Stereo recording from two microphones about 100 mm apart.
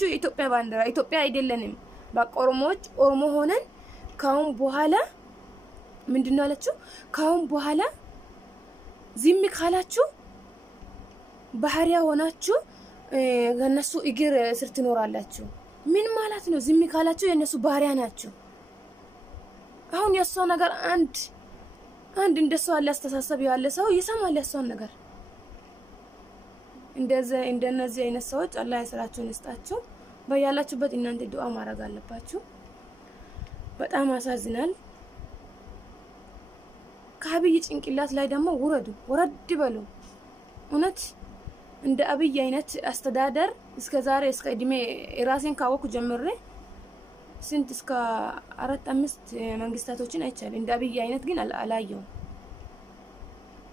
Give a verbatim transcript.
የኢትዮጵያ ባንዲራ ኢትዮጵያ አይደለንም በቃ ኦሮሞዎች ኦሮሞ ሆነን ካሁን በኋላ ምንድነው አለችው ካሁን በኋላ ዝም ካላችሁ ባህሪያ ሆናችሁ ገነሱ እግር ስር ትኖራላችሁ ምን ማለት ነው ዝም ካላችሁ የነሱ ባህሪያ ናቸው አሁን ያሰው ነገር አንድ አንድ እንደሰው አለ አስተሳሰብ ያለ ሰው ይሰማል ያሰው ነገር እንደዛ እንደነዚህ አይነት ሰዎች አላህ ያስራቸውን ይስጣቸው በያላችሁበት እናንተ ዱዓ ማድረግ አለባችሁ በጣም አሳዝናል ከአብይ ጭንቅላት ላይ ደግሞ ወረዱ ወረድ በሉ እውነት እንደ አብይ አይነት አስተዳደር እስከ ዛሬ እስከ እድሜ ራሴን ካወኩ ጀምሬ ስንት እስከ አራት አምስት መንግስታቶችን አይቻል እንደ አብይ አይነት ግን አላየው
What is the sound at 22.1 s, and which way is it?
A woman's voice, 20° right (ahead or behind).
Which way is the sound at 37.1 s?
20° right (ahead or behind).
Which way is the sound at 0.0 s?
20° right (ahead or behind).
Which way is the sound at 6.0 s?
20° right (ahead or behind).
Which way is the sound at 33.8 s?
15° right (ahead or behind).